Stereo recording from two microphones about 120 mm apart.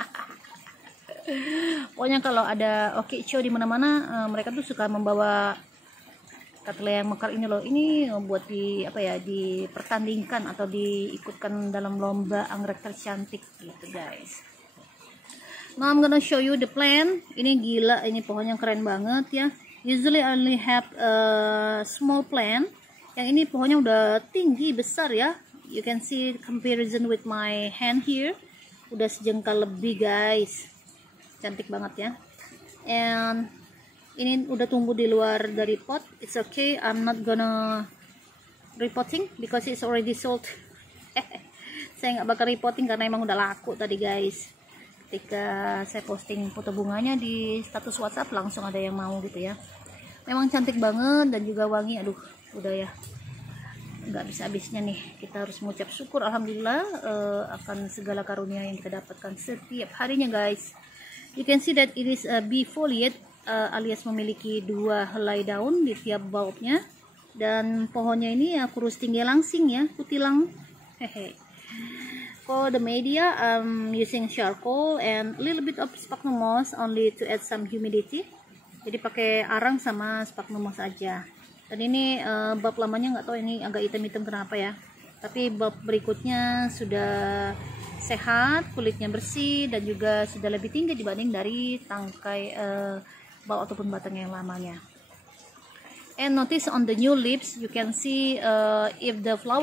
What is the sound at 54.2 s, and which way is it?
Speech, 10° left (ahead or behind).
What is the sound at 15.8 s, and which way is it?
A woman's voice, 15° left (ahead or behind).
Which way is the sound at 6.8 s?
10° left (ahead or behind).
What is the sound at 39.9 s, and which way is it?
A woman's voice, 15° left (ahead or behind).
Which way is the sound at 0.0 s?
5° left (ahead or behind).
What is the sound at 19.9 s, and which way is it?
Speech, 20° left (ahead or behind).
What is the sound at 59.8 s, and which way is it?
Speech, 15° left (ahead or behind).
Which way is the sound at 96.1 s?
15° left (ahead or behind).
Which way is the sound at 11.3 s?
Centre (ahead or behind).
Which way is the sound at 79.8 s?
15° left (ahead or behind).